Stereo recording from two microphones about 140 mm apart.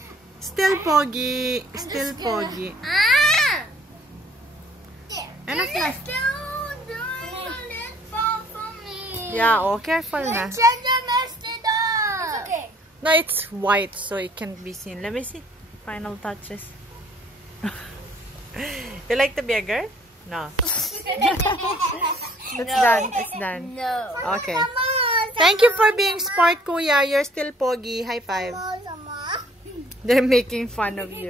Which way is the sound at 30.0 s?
Centre (ahead or behind).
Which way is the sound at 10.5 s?
25° right (ahead or behind).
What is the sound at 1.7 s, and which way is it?
Speech, 25° right (ahead or behind).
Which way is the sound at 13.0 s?
15° right (ahead or behind).